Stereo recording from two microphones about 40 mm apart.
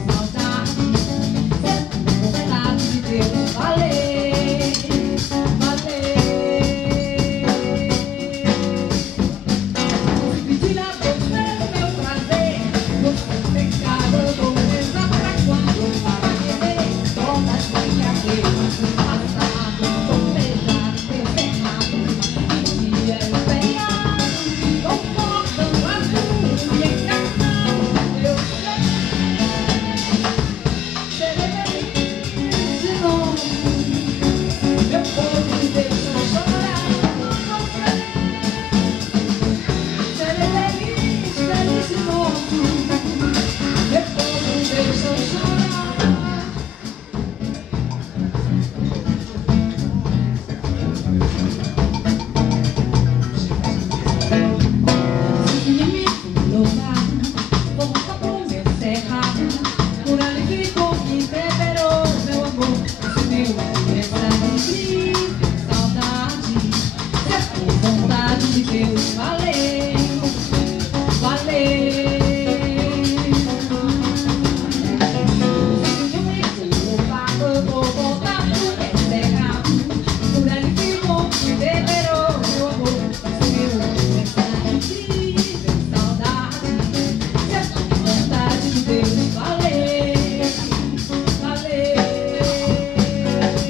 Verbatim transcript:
faltar. Nada de Deus valer, valer. Se pedir a Deus pelo meu prazer, você pecado eu vou rezar pra quando para querer. Todas minhas vezes no passado, vou beijar, ter errado. E dias feriados me confortam azul e encarnado. Eu sei, serei de novo. Eu vou me deixar chorar, não sei. Serei feliz, feliz de novo. Eu vou me deixar chorar. Se o inimigo louvar, volta pro meu cerrado. Por ali ficou que temperou meu amor. Meu essa alegria, saudade, por vontade de Deus valer, valer. Se o inimigo louvar, eu vou voltar pro meu cerrado. Por ali ficou que temperou meu amor. Meu essa alegria, saudade, por vontade de Deus valer.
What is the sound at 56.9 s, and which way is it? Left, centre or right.
Music, right.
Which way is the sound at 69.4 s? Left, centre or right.
Centre.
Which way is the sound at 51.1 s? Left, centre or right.
Centre.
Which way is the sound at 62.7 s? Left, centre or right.
Right.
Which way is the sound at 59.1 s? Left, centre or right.
Centre.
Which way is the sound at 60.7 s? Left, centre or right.
Centre.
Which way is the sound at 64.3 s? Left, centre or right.
Centre.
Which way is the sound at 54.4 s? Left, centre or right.
Centre.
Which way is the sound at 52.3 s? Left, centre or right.
Centre.